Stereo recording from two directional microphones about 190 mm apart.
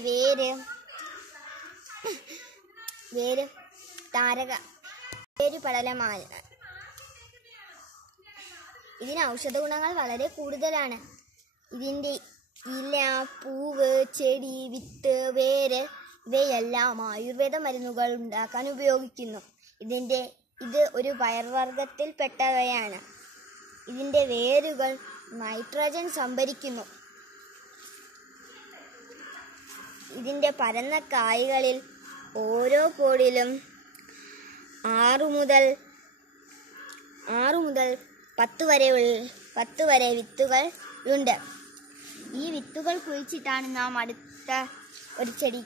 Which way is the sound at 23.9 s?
15° right (ahead or behind).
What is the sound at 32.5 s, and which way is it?
Speech, 45° right (ahead or behind).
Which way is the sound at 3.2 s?
20° right (ahead or behind).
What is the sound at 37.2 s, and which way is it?
A woman's voice, 35° right (ahead or behind).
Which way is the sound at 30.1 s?
15° right (ahead or behind).